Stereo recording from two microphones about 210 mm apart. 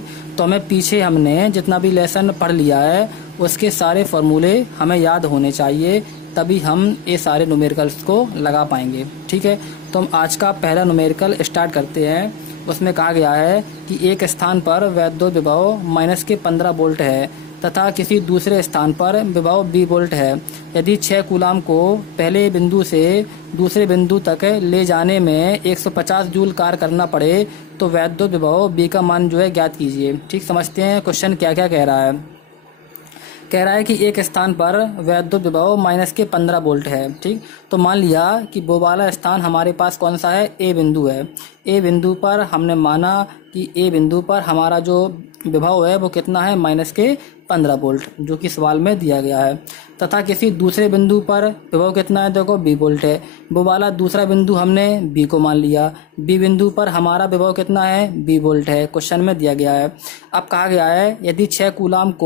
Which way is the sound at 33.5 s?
50° left (ahead or behind).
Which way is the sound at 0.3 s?
50° left (ahead or behind).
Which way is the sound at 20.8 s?
55° left (ahead or behind).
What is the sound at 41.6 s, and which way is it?
Speech, 55° left (ahead or behind).